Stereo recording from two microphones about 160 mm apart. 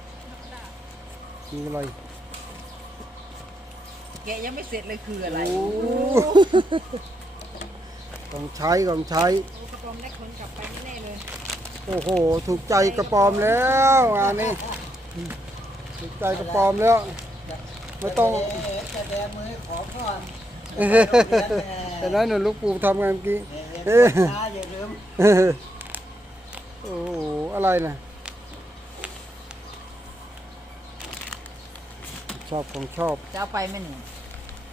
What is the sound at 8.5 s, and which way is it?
Speech, 20° right (ahead or behind).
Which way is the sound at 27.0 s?
5° right (ahead or behind).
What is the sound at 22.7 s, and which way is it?
Speech, 10° right (ahead or behind).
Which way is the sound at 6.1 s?
25° right (ahead or behind).